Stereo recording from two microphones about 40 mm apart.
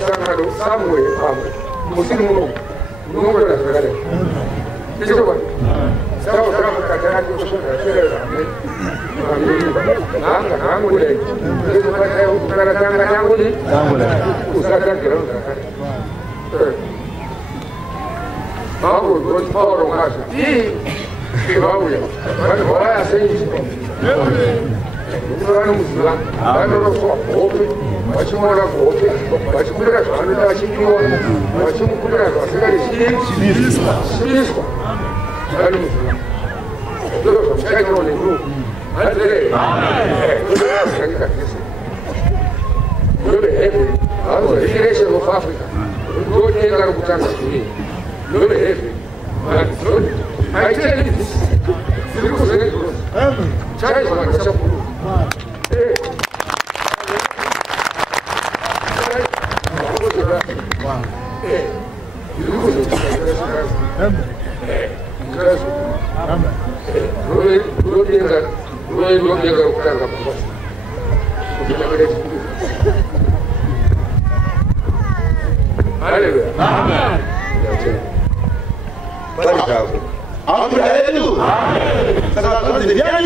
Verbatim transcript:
Sangado somewhere, Muslim, no one has read it. This is what South Africa cannot go to Angule. This is what I would Angule. Mauro was Paulo Massa. He, he always, but what I say is, I'm not open, much more of open, much more of another city, much more of a very serious one. Look, check on the group. I'm very happy. I'm the relation of Africa. Don't take our chance to me. Very happy. I tell you this. China is a Hey. Hey. You do it. Because really, really, really, really, really,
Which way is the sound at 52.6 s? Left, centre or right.
Left.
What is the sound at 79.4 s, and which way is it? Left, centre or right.
A man's voice, left.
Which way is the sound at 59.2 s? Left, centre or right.
Centre.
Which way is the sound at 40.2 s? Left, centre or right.
Centre.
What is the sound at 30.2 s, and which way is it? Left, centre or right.
Speech, centre.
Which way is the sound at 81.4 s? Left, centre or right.
Centre.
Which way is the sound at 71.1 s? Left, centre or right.
Right.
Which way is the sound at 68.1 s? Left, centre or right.
Centre.